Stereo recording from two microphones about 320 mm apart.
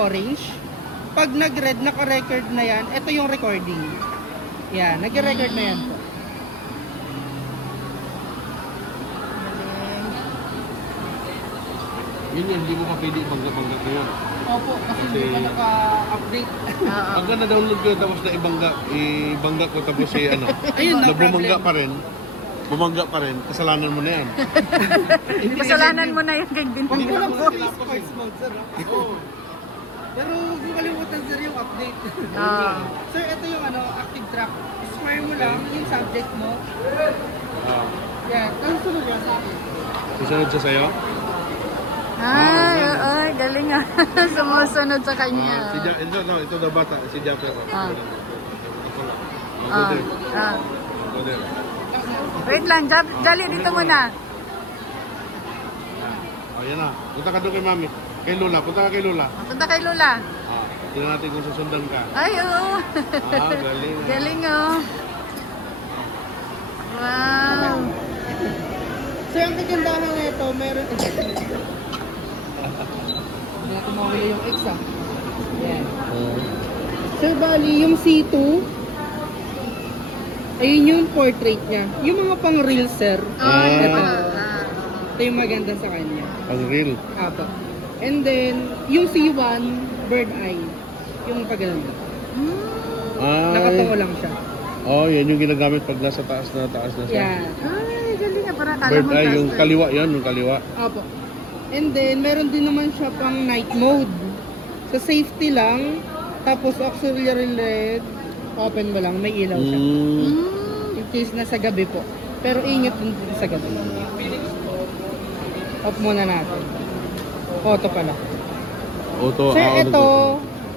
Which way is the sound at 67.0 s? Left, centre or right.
Centre.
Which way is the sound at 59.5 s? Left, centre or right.
Centre.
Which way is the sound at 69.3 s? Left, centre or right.
Centre.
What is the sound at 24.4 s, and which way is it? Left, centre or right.
A man's voice, centre.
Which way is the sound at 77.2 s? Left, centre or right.
Right.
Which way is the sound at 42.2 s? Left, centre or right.
Centre.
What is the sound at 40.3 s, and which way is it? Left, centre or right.
Speech, right.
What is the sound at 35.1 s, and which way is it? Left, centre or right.
Speech, right.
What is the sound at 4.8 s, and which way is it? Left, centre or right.
Speech, right.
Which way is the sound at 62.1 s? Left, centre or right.
Centre.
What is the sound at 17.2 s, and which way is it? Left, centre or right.
A man's voice, right.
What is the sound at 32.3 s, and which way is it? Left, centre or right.
Speech, centre.